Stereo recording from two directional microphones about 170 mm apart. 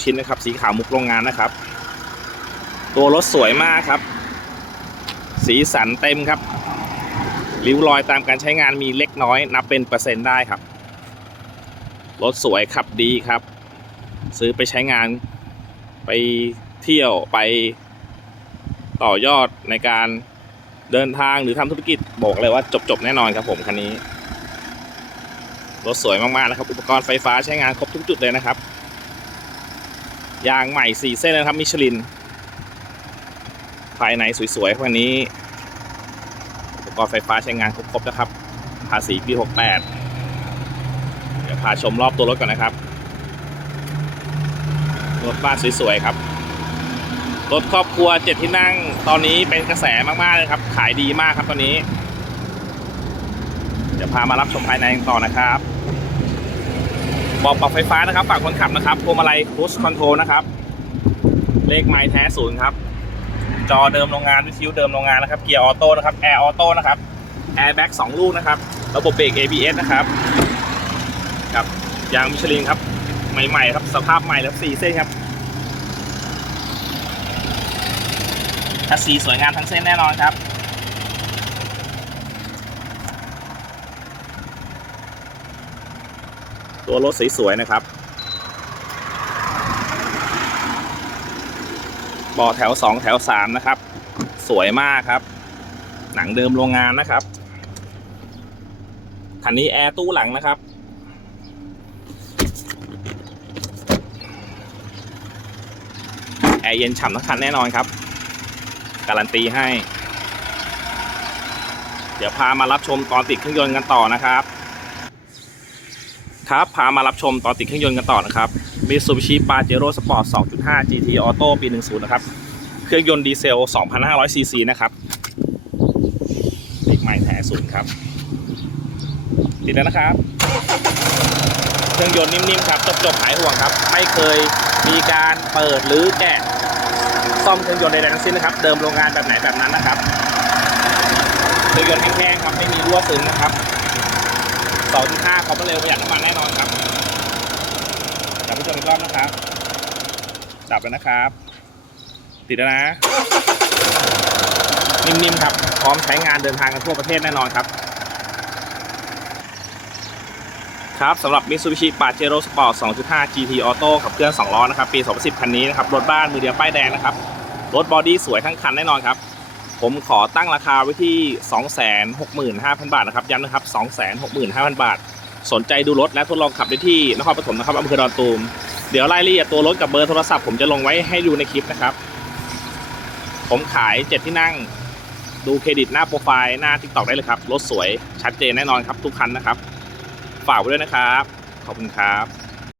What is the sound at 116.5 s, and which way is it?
Speech, centre (ahead or behind).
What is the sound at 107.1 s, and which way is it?
Speech, centre (ahead or behind).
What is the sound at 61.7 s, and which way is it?
Speech, 25° left (ahead or behind).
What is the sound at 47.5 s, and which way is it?
Speech, 5° left (ahead or behind).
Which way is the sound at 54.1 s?
15° left (ahead or behind).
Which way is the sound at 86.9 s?
10° right (ahead or behind).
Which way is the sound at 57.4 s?
5° left (ahead or behind).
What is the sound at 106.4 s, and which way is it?
Vehicle, 5° right (ahead or behind).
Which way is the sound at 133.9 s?
25° right (ahead or behind).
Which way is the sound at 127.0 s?
45° right (ahead or behind).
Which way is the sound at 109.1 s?
5° right (ahead or behind).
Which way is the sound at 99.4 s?
30° right (ahead or behind).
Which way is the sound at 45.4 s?
5° left (ahead or behind).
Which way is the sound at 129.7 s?
70° right (ahead or behind).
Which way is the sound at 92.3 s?
Centre (ahead or behind).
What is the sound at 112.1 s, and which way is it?
Speech, centre (ahead or behind).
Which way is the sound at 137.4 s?
20° right (ahead or behind).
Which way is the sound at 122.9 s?
30° right (ahead or behind).